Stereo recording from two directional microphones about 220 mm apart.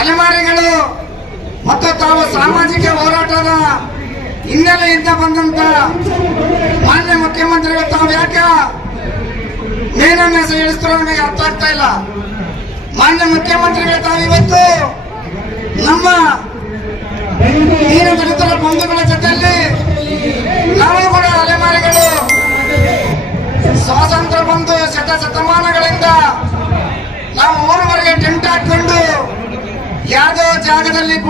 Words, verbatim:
ಅಲೆಮಾರಿಗಳು ಮತ್ತು ತಾವು ಸಾಮಾಜಿಕ ಹೋರಾಟದ ಹಿನ್ನೆಲೆಯಿಂದ ಬಂದಂತ ಮಾನ್ಯ ಮುಖ್ಯಮಂತ್ರಿಗಳು ತಾವು ಯಾಕೆ ಮೇನನ್ನ ಇಳಿಸ್ತಾರೋ ನಮಗೆ ಅರ್ಥ ಆಗ್ತಾ ಇಲ್ಲ. ಮಾನ್ಯ ಮುಖ್ಯಮಂತ್ರಿಗಳು ತಾವು ಇವತ್ತು ನಮ್ಮ ನೀರು ದಲಿತರ ಬಂಧುಗಳ ಜೊತೆಯಲ್ಲಿ ನಾವು ಕೂಡ ಅಲೆಮಾರಿಗಳು ಸ್ವಾತಂತ್ರ್ಯ ಬಂದು ಶತ ಶತಮಾನಗಳಿಂದ ನಾವು ಊರವರೆಗೆ ಟೆಂಟ್ ಹಾಕೊಂಡು ಯಾವುದೋ ಜಾಗದಲ್ಲಿ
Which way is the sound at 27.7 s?
Centre (ahead or behind).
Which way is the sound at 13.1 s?
Centre (ahead or behind).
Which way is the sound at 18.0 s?
Centre (ahead or behind).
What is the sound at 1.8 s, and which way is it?
A man's voice, centre (ahead or behind).